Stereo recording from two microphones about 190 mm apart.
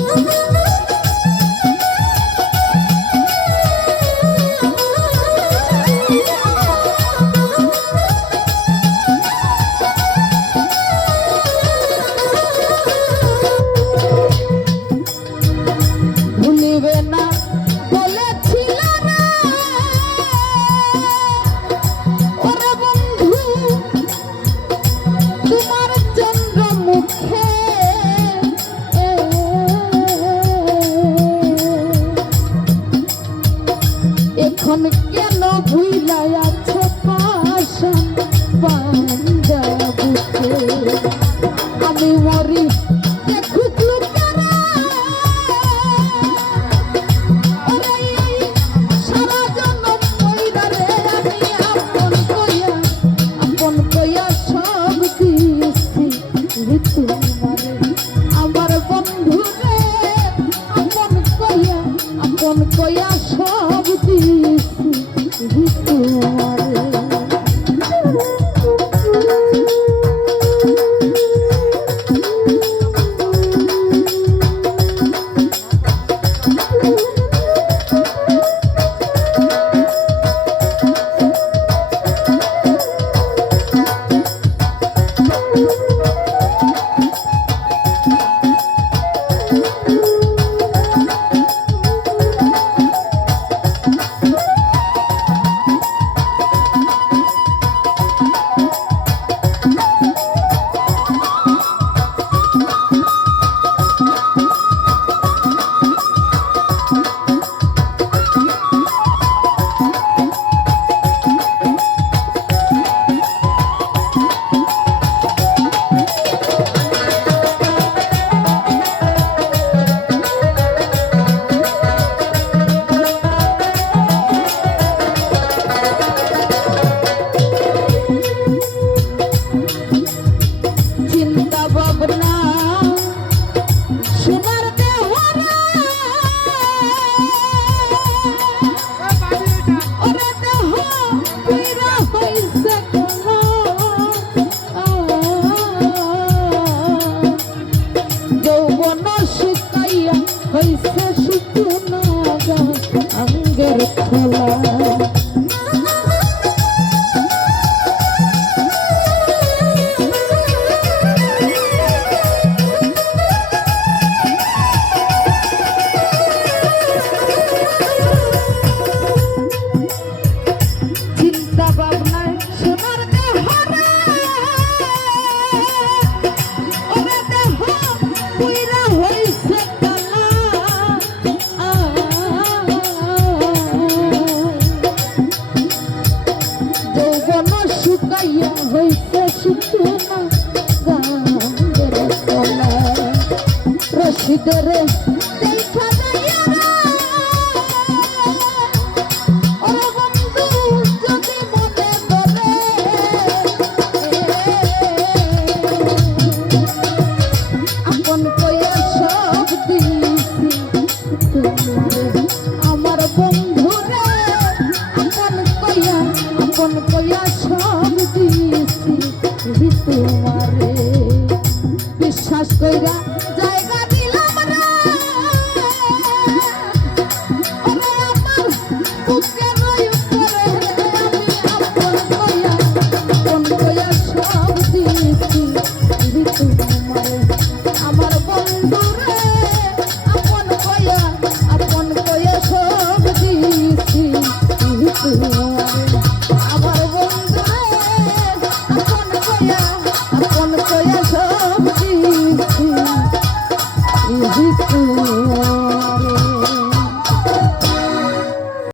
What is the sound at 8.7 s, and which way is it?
Music, 25° right (ahead or behind).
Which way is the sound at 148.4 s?
25° right (ahead or behind).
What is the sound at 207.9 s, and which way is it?
Music, 20° right (ahead or behind).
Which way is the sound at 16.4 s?
25° right (ahead or behind).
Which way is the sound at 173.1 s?
40° right (ahead or behind).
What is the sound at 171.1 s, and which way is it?
Music, 40° right (ahead or behind).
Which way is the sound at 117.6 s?
30° right (ahead or behind).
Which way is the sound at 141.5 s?
25° right (ahead or behind).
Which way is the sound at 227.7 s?
20° right (ahead or behind).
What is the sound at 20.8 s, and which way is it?
Music, 25° right (ahead or behind).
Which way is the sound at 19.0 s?
25° right (ahead or behind).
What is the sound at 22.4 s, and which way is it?
Music, 25° right (ahead or behind).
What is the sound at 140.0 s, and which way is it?
Music, 30° right (ahead or behind).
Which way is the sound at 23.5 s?
25° right (ahead or behind).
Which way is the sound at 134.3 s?
30° right (ahead or behind).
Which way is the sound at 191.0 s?
20° right (ahead or behind).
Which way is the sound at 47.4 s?
25° right (ahead or behind).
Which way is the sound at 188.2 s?
25° right (ahead or behind).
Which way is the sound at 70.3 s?
25° right (ahead or behind).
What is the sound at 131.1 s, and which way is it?
Music, 30° right (ahead or behind).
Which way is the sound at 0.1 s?
20° right (ahead or behind).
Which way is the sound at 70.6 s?
25° right (ahead or behind).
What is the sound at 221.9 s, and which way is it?
Music, 20° right (ahead or behind).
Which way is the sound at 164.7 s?
40° right (ahead or behind).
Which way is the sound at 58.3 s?
25° right (ahead or behind).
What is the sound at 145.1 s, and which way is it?
Music, 25° right (ahead or behind).